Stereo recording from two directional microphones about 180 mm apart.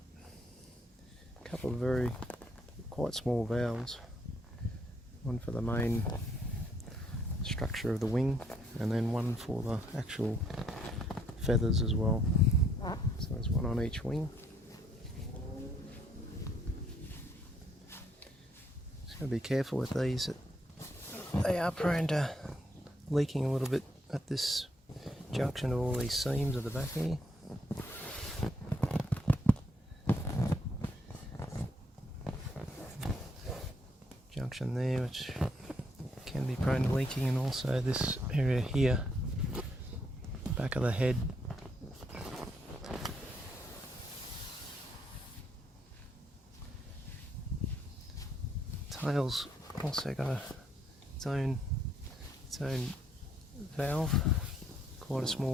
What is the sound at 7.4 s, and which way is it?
Speech, centre (ahead or behind).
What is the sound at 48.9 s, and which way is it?
Speech, centre (ahead or behind).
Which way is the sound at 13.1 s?
5° left (ahead or behind).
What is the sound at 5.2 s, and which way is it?
Speech, 5° left (ahead or behind).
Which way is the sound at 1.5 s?
5° left (ahead or behind).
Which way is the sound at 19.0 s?
5° right (ahead or behind).